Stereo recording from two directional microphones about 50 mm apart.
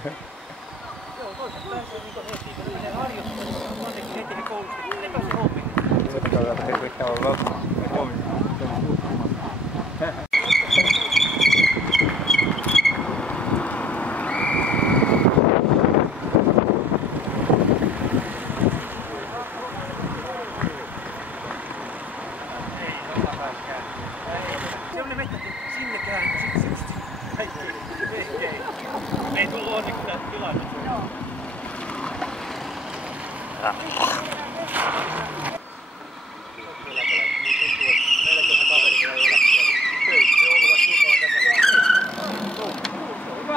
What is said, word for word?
Joo, toiset pääsee niinku heti. Ne harjoittelee, on teki heti he koulusti. Ne pääsee hommille. Se pitää olla hirvittää olla hommille. Semmoinen mettä, sinne kääntäisit just. Ei tullut onneksi täältä tilanne. Joo. Meilläkin on se kaveri, joka ei ole töissä. Se on ollut vaikka sulkalla tässä.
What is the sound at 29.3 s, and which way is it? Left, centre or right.
Vehicle, right.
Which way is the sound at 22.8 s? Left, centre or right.
Right.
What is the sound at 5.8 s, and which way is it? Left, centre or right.
Run, left.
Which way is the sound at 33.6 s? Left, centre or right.
Left.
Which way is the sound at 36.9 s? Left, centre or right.
Centre.